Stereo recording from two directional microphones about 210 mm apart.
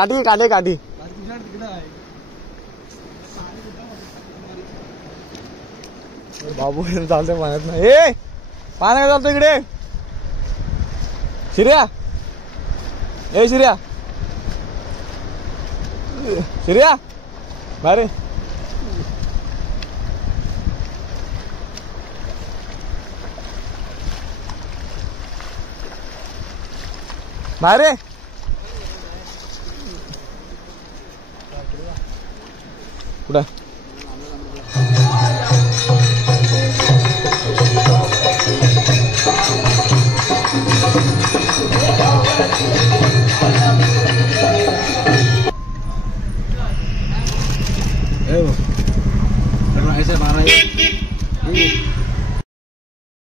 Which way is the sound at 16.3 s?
25° right (ahead or behind).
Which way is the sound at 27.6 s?
15° right (ahead or behind).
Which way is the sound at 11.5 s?
25° right (ahead or behind).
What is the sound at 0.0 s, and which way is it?
Speech, 20° left (ahead or behind).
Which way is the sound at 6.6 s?
10° right (ahead or behind).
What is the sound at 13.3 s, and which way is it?
Speech, 25° right (ahead or behind).